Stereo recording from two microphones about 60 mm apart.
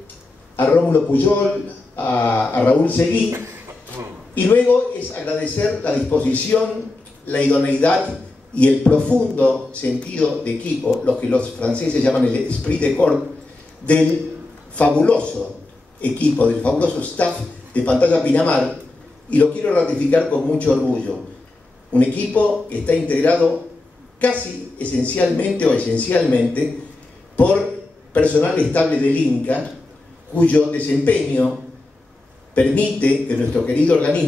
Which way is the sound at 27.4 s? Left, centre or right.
Left.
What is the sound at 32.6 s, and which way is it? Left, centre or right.
Speech, left.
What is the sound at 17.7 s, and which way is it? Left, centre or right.
A man's voice, left.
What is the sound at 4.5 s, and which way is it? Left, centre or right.
A man's voice, left.